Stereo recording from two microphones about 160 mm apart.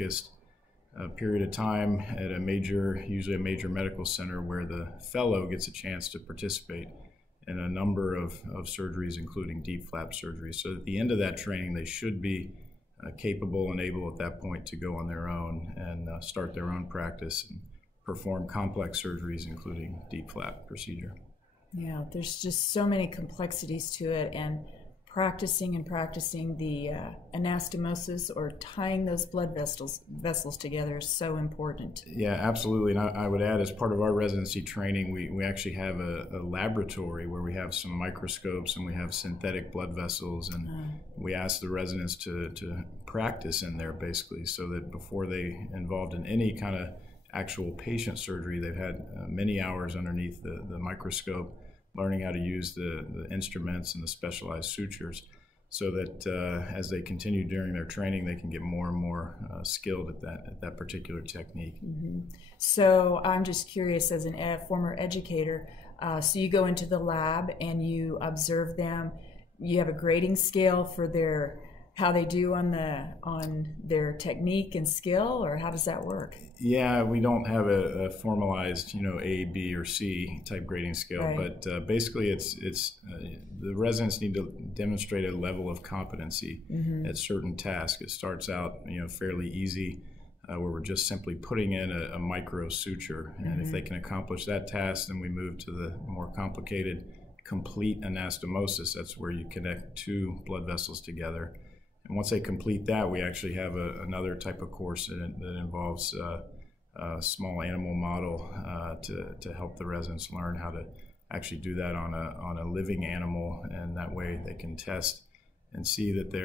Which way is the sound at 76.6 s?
5° right (ahead or behind).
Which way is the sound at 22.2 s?
30° left (ahead or behind).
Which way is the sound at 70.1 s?
30° left (ahead or behind).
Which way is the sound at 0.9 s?
5° right (ahead or behind).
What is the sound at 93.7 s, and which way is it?
Speech, 5° right (ahead or behind).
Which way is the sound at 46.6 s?
5° right (ahead or behind).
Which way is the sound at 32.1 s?
5° right (ahead or behind).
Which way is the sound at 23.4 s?
30° left (ahead or behind).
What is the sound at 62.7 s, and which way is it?
A woman's voice, 35° left (ahead or behind).